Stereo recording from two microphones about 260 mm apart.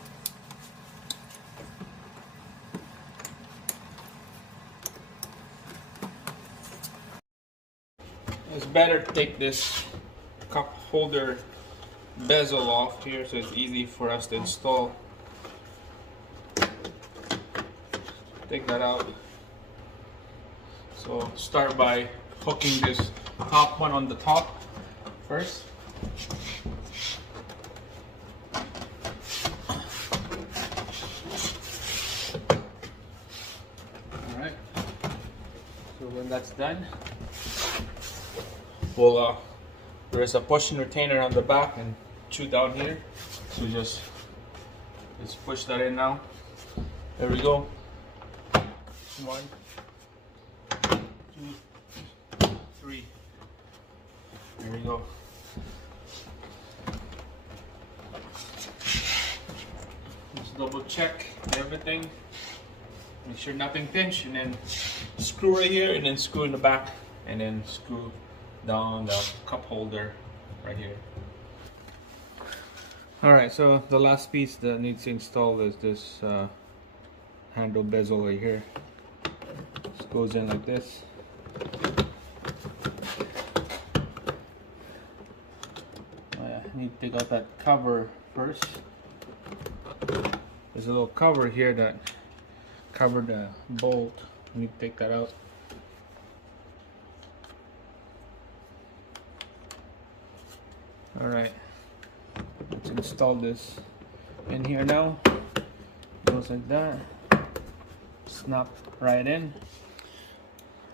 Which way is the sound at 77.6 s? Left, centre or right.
Right.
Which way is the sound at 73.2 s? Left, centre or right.
Right.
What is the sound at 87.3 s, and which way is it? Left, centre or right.
Speech, right.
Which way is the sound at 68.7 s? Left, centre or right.
Centre.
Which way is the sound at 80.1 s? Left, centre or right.
Right.